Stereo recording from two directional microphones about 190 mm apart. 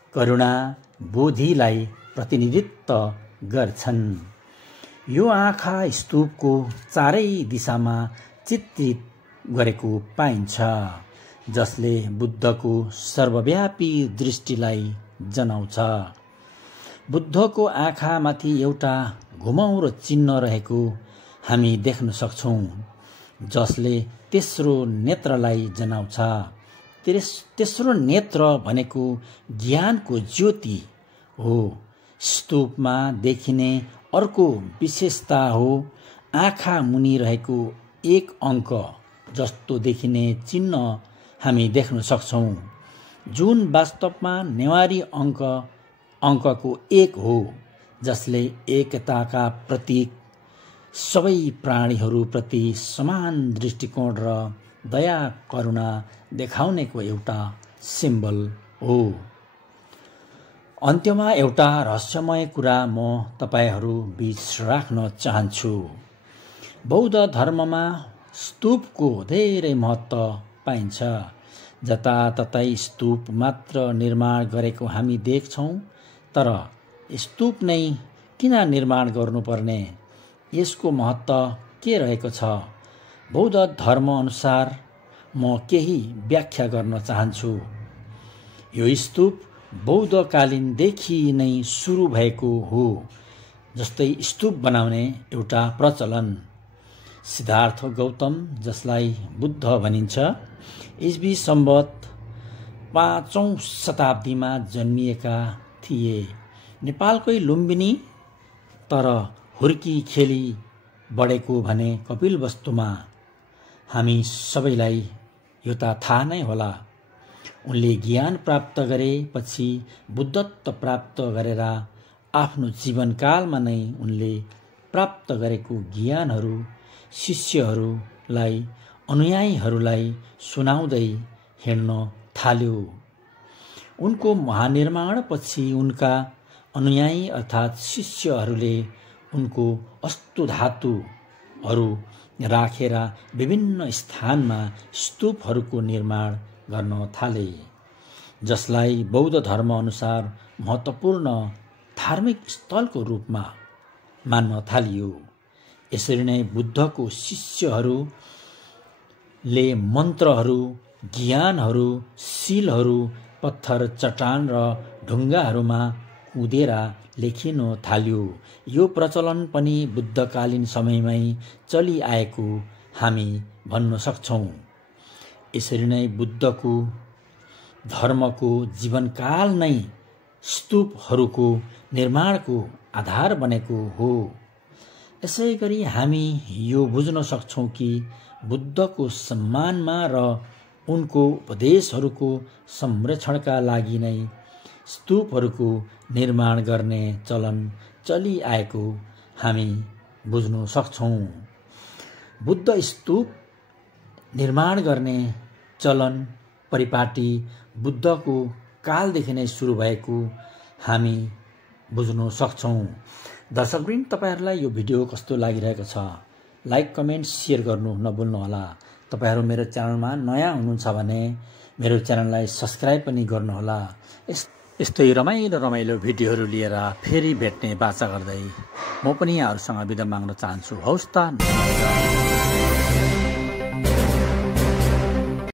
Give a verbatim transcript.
करुणा बोधिलाई प्रतिनिधित्व गर्छन्। यो आँखा स्तूपको चारै दिशामा चित्रित गरेको पाइन्छ, जसले बुद्धको सर्वव्यापी दृष्टिलाई जनाउँछ। बुद्धको आँखामाथि एउटा घुमाउरो चिन्ह रहेको हामी देख्न सक्छौँ, जसले तेस्रो नेत्रलाई जनाउँछ। तेस्रो नेत्र भनेको ज्ञानको ज्योति हो। स्तूपमा देखिने अर्को विशेषता हो आँखा मुनि रहेको एक अङ्क जस्तो देखिने चिन्ह हामी देख्न सक्छौँ, जुन वास्तवमा नेवारी अङ्क अङ्कको एक हो, जसले एकताका प्रतीक, सबै प्राणीहरूप्रति समान दृष्टिकोण र दया करुणा देखाउनेको एउटा सिम्बल हो। अन्त्यमा एउटा रहस्यमय कुरा म तपाईहरू बीच राख्न चाहन्छु। बौद्ध धर्ममा स्तूपको धेरै महत्त्व पाइन्छ। जताततै स्तूप मात्र निर्माण गरेको हामी देख्छौँ, तर स्तूप नै किन निर्माण गर्नुपर्ने? यसको महत्त्व के रहेको छ? बौद्ध धर्म अनुसार म केही व्याख्या गर्न चाहन्छु। यो स्तूप बौद्धकालीनदेखि नै सुरु भएको हो, जस्तै स्तूप बनाउने एउटा प्रचलन। सिद्धार्थ गौतम, जसलाई बुद्ध भनिन्छ, इस्वी सम्वत पाँचौं शताब्दीमा जन्मिएका थिए। नेपालकै लुम्बिनी, तर हुर्की खेली बढेको भने कपिलवस्तुमा। हामी सबैलाई यो त थाहा नै होला। उनले ज्ञान प्राप्त गरेपछि बुद्धत्व प्राप्त गरेर आफ्नो जीवनकालमा नै उनले प्राप्त गरेको ज्ञानहरू शिष्यहरूलाई, अनुयायीहरूलाई सुनाउँदै हिँड्न थाल्यो। उनको महानिर्माणपछि उनका अनुयायी अर्थात् शिष्यहरूले उनको अस्तु धातुहरू राखेर विभिन्न स्थानमा स्तूपहरूको निर्माण गर्न थाले, जसलाई बौद्ध धर्म अनुसार महत्त्वपूर्ण धार्मिक स्थलको रूपमा मान्न थालियो। यसरी नै बुद्धको शिष्यहरूले मन्त्रहरू, ज्ञानहरू, शीलहरू पत्थर, चट्टान र ढुङ्गाहरूमा कुदेर लेखिन थाल्यो। यो प्रचलन पनि बुद्धकालीन समयमै चलिआएको हामी भन्न सक्छौँ। यसरी नै बुद्धको धर्मको जीवनकाल नै स्तूपहरूको निर्माणको आधार बनेको हो। यसै गरी हामी यो बुझ्न सक्छौँ कि बुद्धको सम्मानमा र उनको उपदेशहरूको संरक्षणका लागि नै स्तूपहरूको निर्माण गर्ने चलन चलिआएको हामी बुझ्न सक्छौँ। बुद्ध स्तूप निर्माण गर्ने चलन परिपाटी बुद्धको कालदेखि नै सुरु भएको हामी बुझ्न सक्छौँ। दर्शकवृन्द, तपाईहरूलाई यो भिडियो कस्तो लागिरहेको छ? लाइक, कमेन्ट, सेयर गर्नु नभुल्नुहोला। तपाईहरू मेरो च्यानलमा नयाँ हुनुहुन्छ भने मेरो च्यानललाई सब्सक्राइब पनि गर्नुहोला। यस्तै रमाइलो रमाइलो भिडियोहरू लिएर फेरि भेट्ने बाचा गर्दै म पनि यहाँहरूसँग बिदा माग्न चाहन्छु। हवस् त।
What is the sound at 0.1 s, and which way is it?
Speech, 15° left (ahead or behind).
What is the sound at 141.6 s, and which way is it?
A man's voice, 30° left (ahead or behind).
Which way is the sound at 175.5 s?
30° left (ahead or behind).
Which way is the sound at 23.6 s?
25° left (ahead or behind).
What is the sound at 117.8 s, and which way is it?
Speech, 25° left (ahead or behind).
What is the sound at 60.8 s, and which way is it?
Speech, 25° left (ahead or behind).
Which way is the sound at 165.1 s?
30° left (ahead or behind).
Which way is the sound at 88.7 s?
30° left (ahead or behind).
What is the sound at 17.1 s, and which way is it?
Speech, 25° left (ahead or behind).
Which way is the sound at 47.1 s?
25° left (ahead or behind).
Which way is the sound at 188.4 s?
35° left (ahead or behind).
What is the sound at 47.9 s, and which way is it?
Speech, 25° left (ahead or behind).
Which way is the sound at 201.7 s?
15° left (ahead or behind).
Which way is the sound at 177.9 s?
30° left (ahead or behind).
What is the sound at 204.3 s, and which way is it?
Speech, 20° left (ahead or behind).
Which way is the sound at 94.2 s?
30° left (ahead or behind).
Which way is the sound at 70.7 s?
25° left (ahead or behind).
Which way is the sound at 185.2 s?
25° left (ahead or behind).